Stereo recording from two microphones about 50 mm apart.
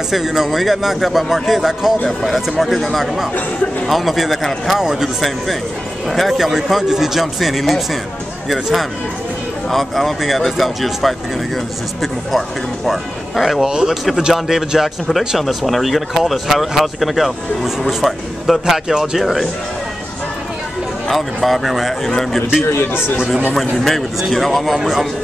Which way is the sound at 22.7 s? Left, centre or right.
Left.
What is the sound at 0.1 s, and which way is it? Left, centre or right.
Speech, centre.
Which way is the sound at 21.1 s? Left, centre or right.
Centre.